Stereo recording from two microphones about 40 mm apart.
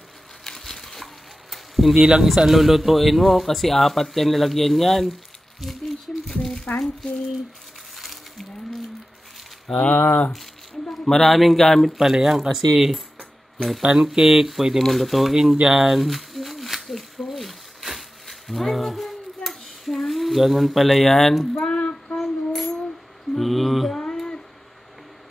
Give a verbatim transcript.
Hindi lang isang lulutuin mo kasi apat yan lalagyan yan. Hindi, syempre, pancake. Ah, maraming gamit pala yan kasi may pancake, pwede mong lutuin dyan. Ah, ganun pala yan. Bakal, oh. Hmm.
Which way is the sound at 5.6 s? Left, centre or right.
Centre.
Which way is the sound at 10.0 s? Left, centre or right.
Left.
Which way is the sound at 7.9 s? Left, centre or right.
Centre.